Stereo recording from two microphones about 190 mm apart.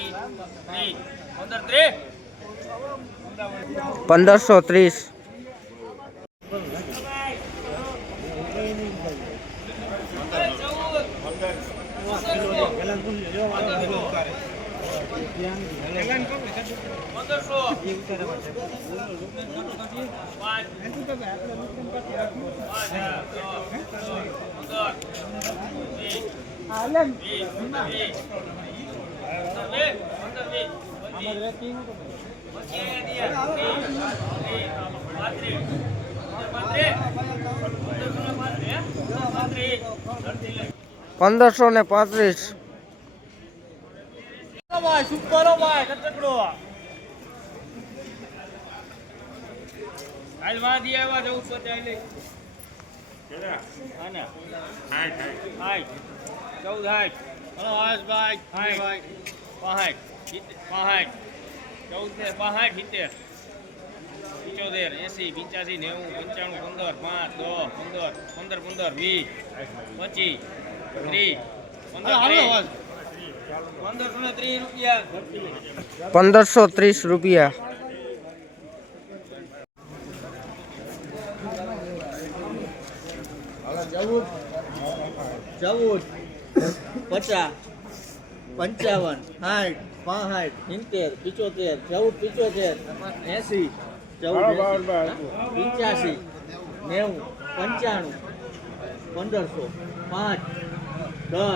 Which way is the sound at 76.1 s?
5° right (ahead or behind).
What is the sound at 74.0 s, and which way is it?
Speech, 25° right (ahead or behind).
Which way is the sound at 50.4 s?
75° right (ahead or behind).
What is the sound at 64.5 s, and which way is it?
A man's voice, 75° right (ahead or behind).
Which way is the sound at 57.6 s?
70° right (ahead or behind).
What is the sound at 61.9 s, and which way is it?
A man's voice, 70° right (ahead or behind).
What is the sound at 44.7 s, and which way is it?
Speech, 15° right (ahead or behind).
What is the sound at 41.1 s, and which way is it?
Speech, centre (ahead or behind).